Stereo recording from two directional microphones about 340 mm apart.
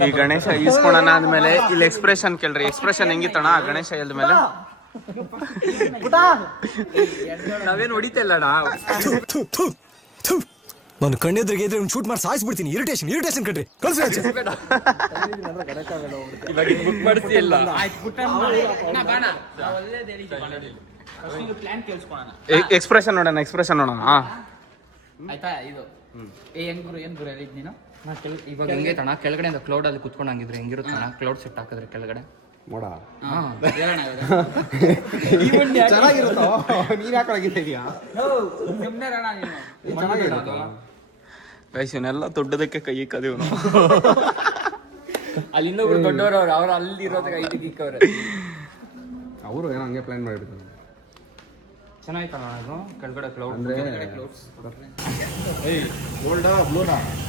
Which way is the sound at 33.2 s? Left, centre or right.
Right.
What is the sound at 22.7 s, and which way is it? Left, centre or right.
Speech, centre.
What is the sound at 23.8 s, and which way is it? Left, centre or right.
Speech, centre.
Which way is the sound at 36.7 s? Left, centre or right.
Centre.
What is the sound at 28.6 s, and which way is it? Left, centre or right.
A man's voice, right.